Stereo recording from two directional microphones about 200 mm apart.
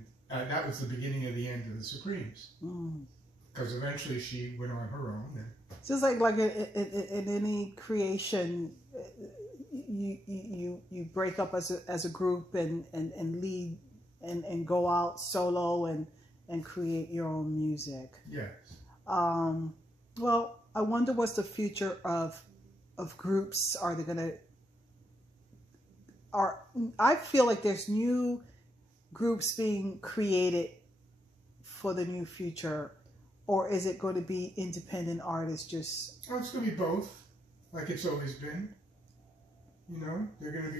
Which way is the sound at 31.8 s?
5° left (ahead or behind).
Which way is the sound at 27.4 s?
15° left (ahead or behind).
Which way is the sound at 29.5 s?
15° left (ahead or behind).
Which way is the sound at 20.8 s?
15° left (ahead or behind).